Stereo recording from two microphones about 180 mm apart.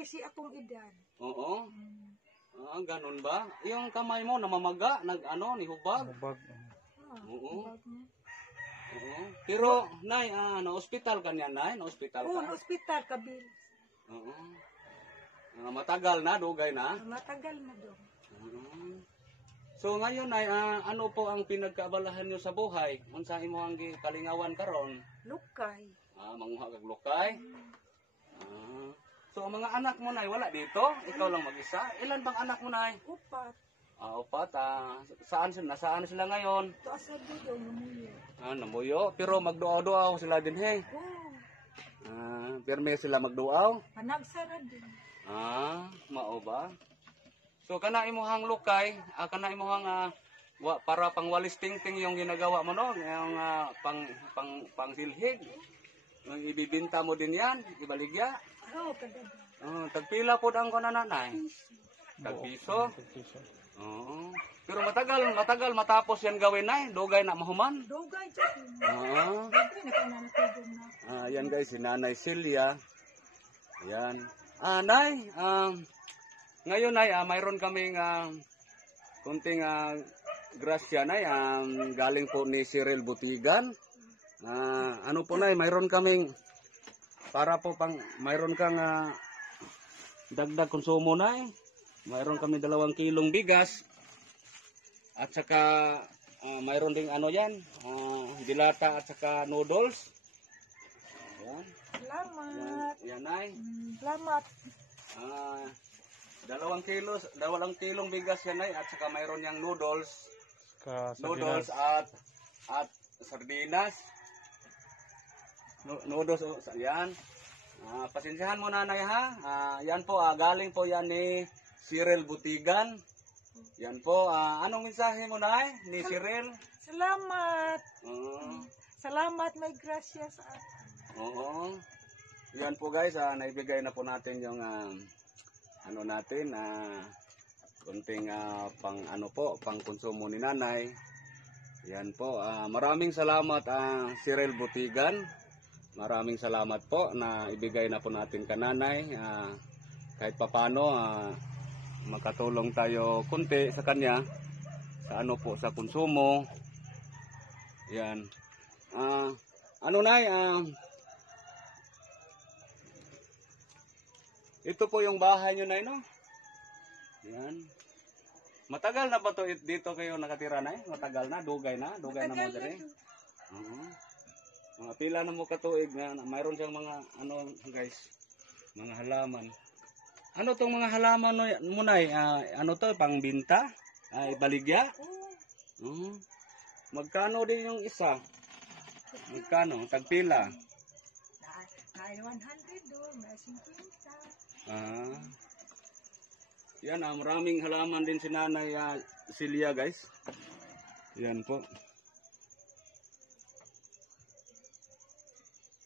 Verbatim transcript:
Kasi akong edad. Oo. Hmm. Ah, ganun ba? Yung kamay mo namamaga, nag ano, nihubag? Hubag. Ah, oo. Hubag niya. Oo. Pero, nay, ah, na-hospital ka niya, nay? Na-hospital ka? Oo, na-hospital ka, Bill. Oo. Ah, matagal na, dugay na? Matagal na, do. Oo. So, ngayon, nay, ah, ano po ang pinagkaabalahan nyo sa buhay? Unsain mo ang kalingawan karon? Lukay. Ah, manguha kag lukay? Hmm. Ah. So, mga anak mo, nay, wala dito? Ikaw lang mag-isa? Ilan bang anak mo, nay? Upat. Ah, upat. Ah. Saan sila? Nasaan sila ngayon? Ito asa dito, namuyo. Ah, namuyo? Pero magduaw-duaw sila din, hey? Oo. Ah, pirme sila magduaw? Panagsara din. Ah, mao ba? So, kana imuhang lukay, ah, kana imuhang ah, wa, para pang walis ting-ting yung ginagawa mo, no? Yung ah, pang, pang, pang silhig. Yung ibibinta mo din yan, ibaligya. Oo, kadada. Oh, tagpila po ang kuna nanay? Tagpiso. Oo. Pero matagal, matagal matapos yan gawin, nay. Dugay na mahuman. Dugay dyan. Oo. Ah, yan guys, si Nanay Celia. Yan. Ah, nay, um, ngayon nay, ah, mayroon kaming uh, kunting uh, grasya, nay. Um, galing po ni Cyril Butigan. Uh, ano po, nay, mayroon kaming para po pang mayroon kang uh, dagdag konsumo, nay. Mayroon kami dalawang kilong bigas. At saka uh, mayroon ding ano yan, uh, dilata at saka noodles. Yan. Salamat. Yan, nay. Mm, salamat. Uh, dalawang kilos, dalawang kilong bigas yan, nay. At saka mayroon yang noodles. Ka, noodles at at sardinas. Noodles, yan. Uh, pasensyahan mo, nanay, ha. Uh, yan po, uh, galing po yan ni Cyril Butigan. Yan po, uh, anong mensahe mo, nay, ni Cyril? Salamat. Uh, Salamat, may grasya sa atin. Oo. Yan po, guys, uh, naibigay na po natin yung uh, ano natin, uh, kunting uh, pang ano po, pang konsumo ni nanay. Yan po, uh, maraming salamat, uh, Cyril Butigan. Maraming salamat po na ibigay na po natin ka, nanay. Uh, kahit papano uh, makatulong tayo kunti sa kanya sa ano po, sa konsumo. Yan. Uh, ano, nay? Uh, ito po yung bahay nyo, nay, no? Yan. Matagal na ba to dito kayo nakatira, nay? Matagal na? Dugay na? Dugay Matagal na mo dali? Oo. Uh-huh. Mga pila na mo katuig na mayroon siyang mga ano, guys, mga halaman. Ano tong mga halaman mo, nay? Uh, ano to, pangbinta? Ay, uh, baligya? Oo. Uh, magkano din yung isa? Magkano? Tagpila? May one hundred do, may fifty. Ah. Yan, uh, maraming halaman din si Nanay uh, Celia, guys. Yan po.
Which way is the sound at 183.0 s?
50° right (ahead or behind).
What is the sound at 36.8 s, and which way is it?
Speech, 20° right (ahead or behind).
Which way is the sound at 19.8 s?
15° right (ahead or behind).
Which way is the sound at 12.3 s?
10° right (ahead or behind).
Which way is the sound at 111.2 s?
15° right (ahead or behind).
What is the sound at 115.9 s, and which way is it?
Speech, 15° right (ahead or behind).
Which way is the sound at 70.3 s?
60° left (ahead or behind).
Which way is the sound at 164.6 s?
15° right (ahead or behind).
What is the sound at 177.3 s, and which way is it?
A man's voice, 75° right (ahead or behind).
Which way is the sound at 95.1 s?
65° right (ahead or behind).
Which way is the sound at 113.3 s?
15° right (ahead or behind).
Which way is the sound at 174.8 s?
30° right (ahead or behind).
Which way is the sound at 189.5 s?
70° right (ahead or behind).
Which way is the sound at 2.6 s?
25° right (ahead or behind).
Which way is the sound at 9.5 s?
30° right (ahead or behind).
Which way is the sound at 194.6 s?
75° right (ahead or behind).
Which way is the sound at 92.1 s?
30° right (ahead or behind).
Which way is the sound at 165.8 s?
35° right (ahead or behind).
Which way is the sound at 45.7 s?
10° right (ahead or behind).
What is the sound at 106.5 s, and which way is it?
A man's voice, 20° right (ahead or behind).